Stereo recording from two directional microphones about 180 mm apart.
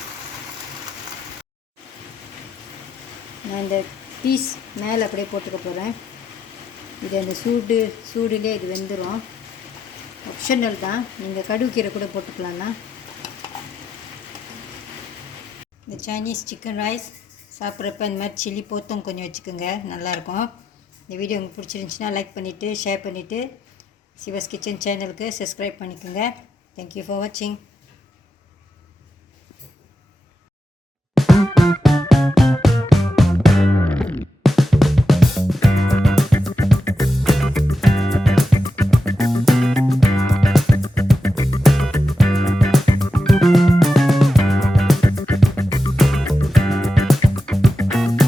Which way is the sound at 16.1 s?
45° left (ahead or behind).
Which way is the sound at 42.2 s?
Centre (ahead or behind).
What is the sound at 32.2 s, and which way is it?
Music, centre (ahead or behind).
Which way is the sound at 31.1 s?
Centre (ahead or behind).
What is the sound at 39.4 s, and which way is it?
Music, centre (ahead or behind).